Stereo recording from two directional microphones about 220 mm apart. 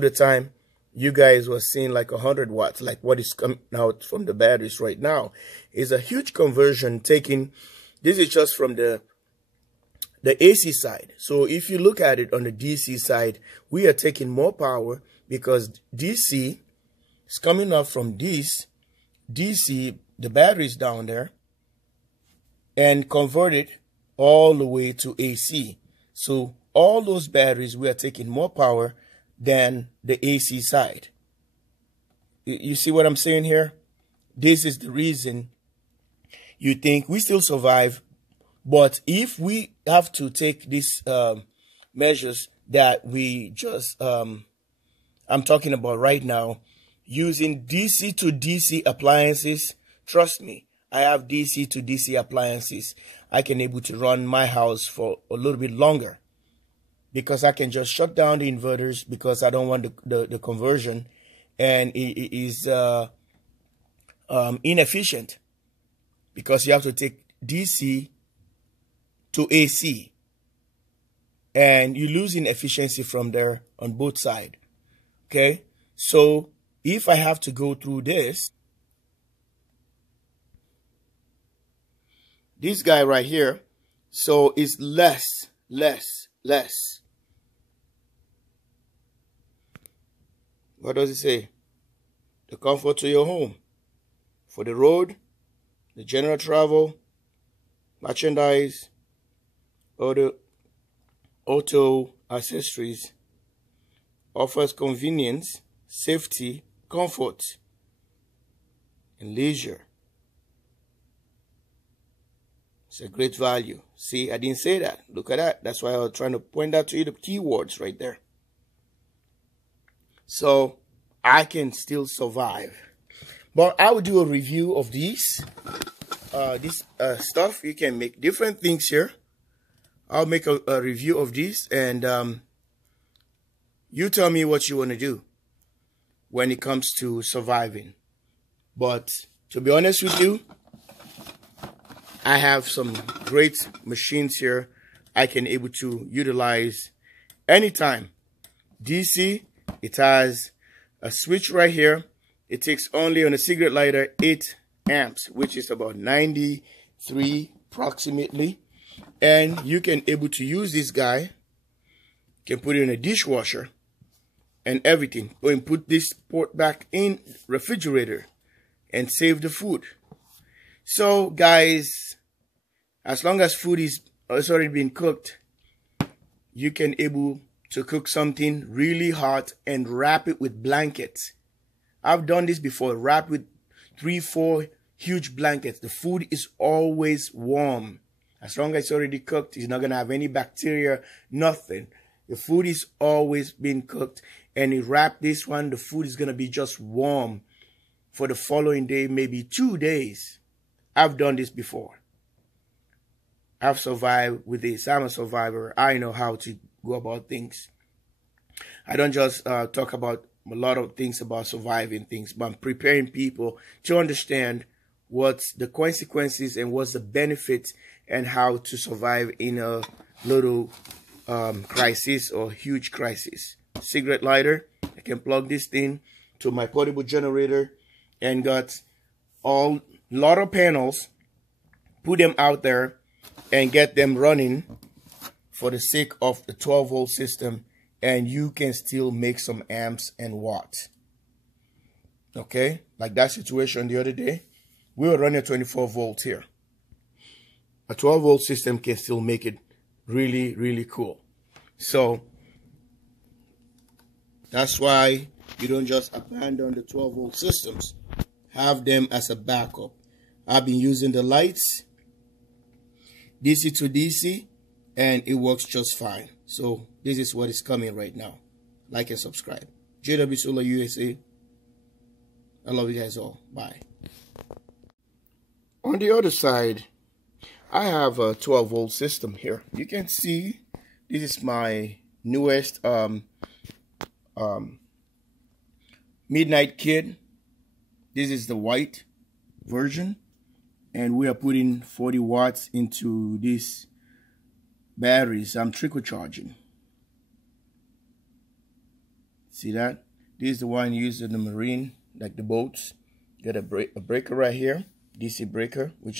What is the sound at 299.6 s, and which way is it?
Speech, 5° left (ahead or behind).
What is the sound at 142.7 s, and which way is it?
Speech, centre (ahead or behind).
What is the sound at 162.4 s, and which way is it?
Speech, 5° right (ahead or behind).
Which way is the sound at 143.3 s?
15° right (ahead or behind).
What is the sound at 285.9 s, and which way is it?
Speech, centre (ahead or behind).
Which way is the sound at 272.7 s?
30° right (ahead or behind).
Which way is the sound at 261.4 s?
15° right (ahead or behind).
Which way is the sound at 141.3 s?
15° right (ahead or behind).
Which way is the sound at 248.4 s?
10° left (ahead or behind).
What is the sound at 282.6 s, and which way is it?
Speech, 5° left (ahead or behind).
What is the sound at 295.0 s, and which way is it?
Speech, 5° left (ahead or behind).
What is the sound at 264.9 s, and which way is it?
Speech, 35° right (ahead or behind).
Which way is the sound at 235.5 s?
10° right (ahead or behind).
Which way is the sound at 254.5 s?
25° right (ahead or behind).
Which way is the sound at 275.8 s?
5° left (ahead or behind).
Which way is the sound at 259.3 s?
30° right (ahead or behind).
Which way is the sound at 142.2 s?
20° right (ahead or behind).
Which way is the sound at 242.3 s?
15° right (ahead or behind).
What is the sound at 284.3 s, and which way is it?
Speech, centre (ahead or behind).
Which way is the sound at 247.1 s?
5° left (ahead or behind).